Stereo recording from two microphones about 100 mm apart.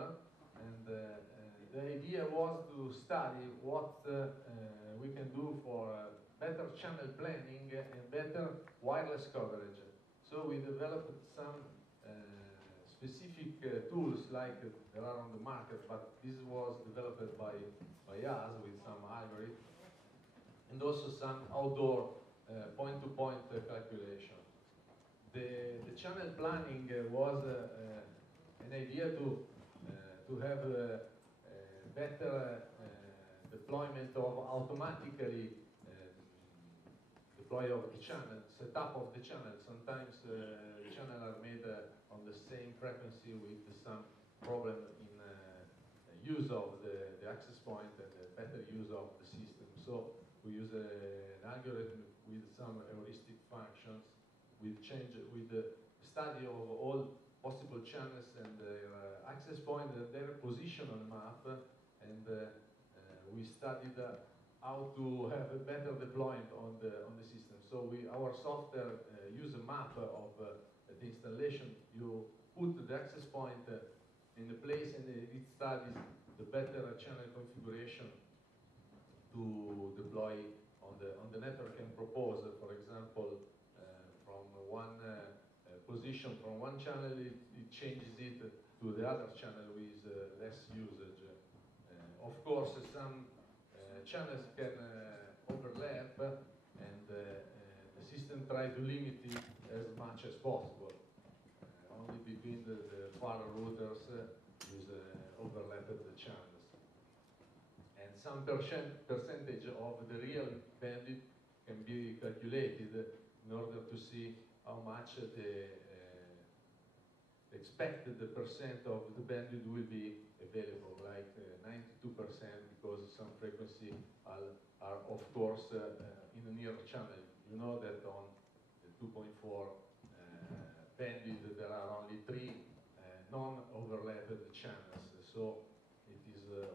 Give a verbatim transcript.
And uh, uh, the idea was to study what uh, uh, we can do for uh, better channel planning and better wireless coverage. So we developed some uh, specific uh, tools like uh, there are on the market, but this was developed by, by us with some algorithm, and also some outdoor point-to-point uh, -point, uh, calculation. The, the channel planning uh, was uh, uh, an idea to, uh, to have uh, uh, better uh, deployment of automatically uh, deploy of the channel, setup of the channel. Sometimes uh, the channels are made uh, on the same frequency with some problem in uh, use of the, the access point and the better use of the system. So we use a, an algorithm with some heuristic functions. We change with the study of all possible channels and their uh, access point and their position on the map, and uh, uh, we studied uh, how to have a better deployment on the on the system. So we our software uh, use a map of uh, the installation. You put the access point uh, in the place, and it studies the better channel configuration to deploy on the on the network and propose, uh, for example, uh, from one uh, uh, position from one channel, it, it changes it to the other channel with uh, less usage. Uh, of course, some uh, channels can uh, overlap, and uh, uh, the system tries to limit it as much as possible. Uh, only between the, the far routers uh, with uh, overlapped the channels. And some percent, percentage of the real bandwidth can be calculated in order to see how much the uh, expected percent of the bandwidth will be available, like ninety-two percent, uh, because some frequency are, are of course, uh, uh, in the near channel. You know that on the two point four uh, bandwidth there are only three uh, non-overlapped channels, so it is uh,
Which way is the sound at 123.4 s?
5° left (ahead or behind).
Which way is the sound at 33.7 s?
10° left (ahead or behind).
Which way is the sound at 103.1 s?
5° left (ahead or behind).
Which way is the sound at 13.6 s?
5° left (ahead or behind).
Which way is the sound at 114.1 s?
10° left (ahead or behind).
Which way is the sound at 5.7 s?
10° left (ahead or behind).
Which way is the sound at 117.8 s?
10° left (ahead or behind).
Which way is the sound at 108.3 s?
5° left (ahead or behind).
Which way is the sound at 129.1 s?
10° left (ahead or behind).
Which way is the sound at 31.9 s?
5° left (ahead or behind).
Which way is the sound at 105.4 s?
5° right (ahead or behind).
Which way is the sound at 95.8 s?
15° left (ahead or behind).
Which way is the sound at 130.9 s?
5° left (ahead or behind).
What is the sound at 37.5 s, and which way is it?
A man's voice, 5° left (ahead or behind).